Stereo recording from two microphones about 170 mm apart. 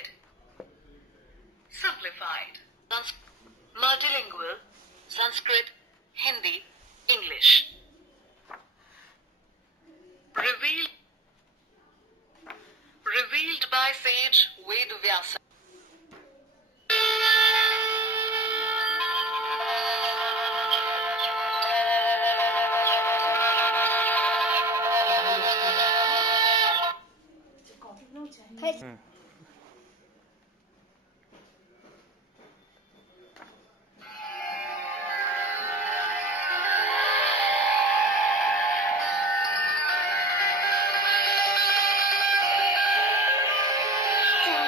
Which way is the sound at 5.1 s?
35° right (ahead or behind).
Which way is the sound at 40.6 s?
65° left (ahead or behind).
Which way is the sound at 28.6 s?
20° left (ahead or behind).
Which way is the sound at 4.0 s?
10° left (ahead or behind).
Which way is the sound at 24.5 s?
15° right (ahead or behind).